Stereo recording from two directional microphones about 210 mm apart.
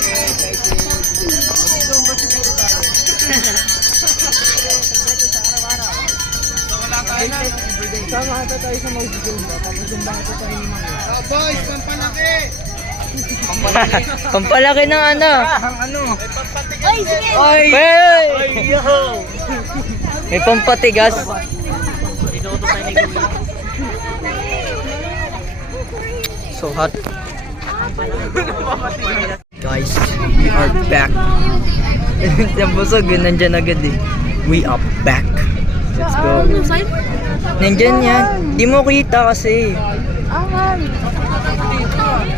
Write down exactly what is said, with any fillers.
Sama ata tayo sa mag-zumba, tapos zumba ata tayo ni Mami. Oh boys, pampalaki! Pampalaki! Pampalaki ng ano? Ang ano? Oy, sige! Oy! Oy! Yo! May pampatigas. So hot. Guys, we are back. Yung busog yun, nandyan agad eh. We are back. Let's go. Nandyan yan. Di mo kita kasi.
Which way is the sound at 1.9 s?
10° left (ahead or behind).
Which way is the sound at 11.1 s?
45° right (ahead or behind).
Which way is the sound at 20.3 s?
5° left (ahead or behind).